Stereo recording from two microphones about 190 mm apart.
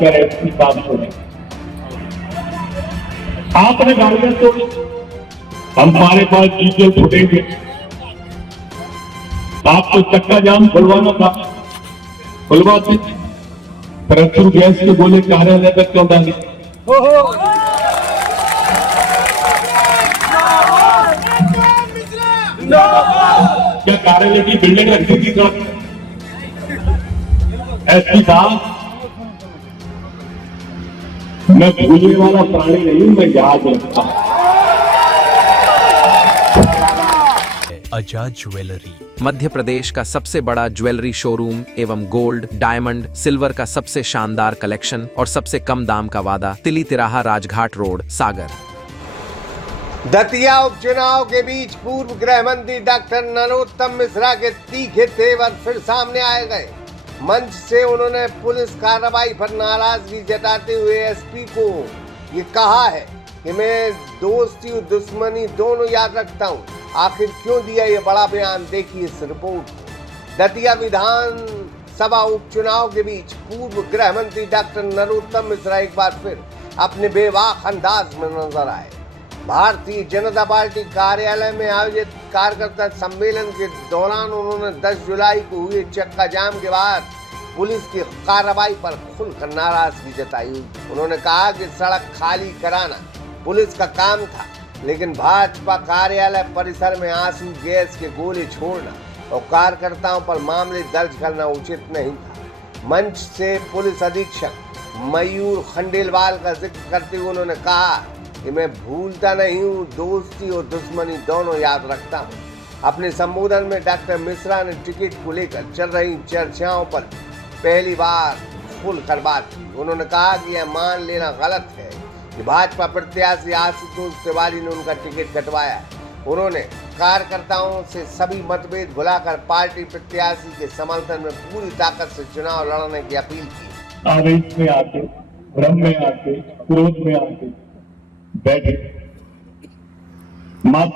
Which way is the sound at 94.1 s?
Centre (ahead or behind).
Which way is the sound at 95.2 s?
20° right (ahead or behind).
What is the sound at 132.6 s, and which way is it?
A man's voice, 20° right (ahead or behind).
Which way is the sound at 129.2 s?
20° right (ahead or behind).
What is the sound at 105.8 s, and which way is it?
Speech, 25° right (ahead or behind).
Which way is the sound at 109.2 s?
20° right (ahead or behind).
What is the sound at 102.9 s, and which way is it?
Speech, 20° right (ahead or behind).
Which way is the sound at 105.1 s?
20° right (ahead or behind).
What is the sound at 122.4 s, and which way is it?
A man's voice, 20° right (ahead or behind).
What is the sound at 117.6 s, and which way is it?
A man's voice, 20° right (ahead or behind).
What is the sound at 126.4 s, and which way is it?
Speech, centre (ahead or behind).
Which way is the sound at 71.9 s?
25° right (ahead or behind).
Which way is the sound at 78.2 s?
Centre (ahead or behind).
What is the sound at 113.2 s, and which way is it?
Speech, 20° right (ahead or behind).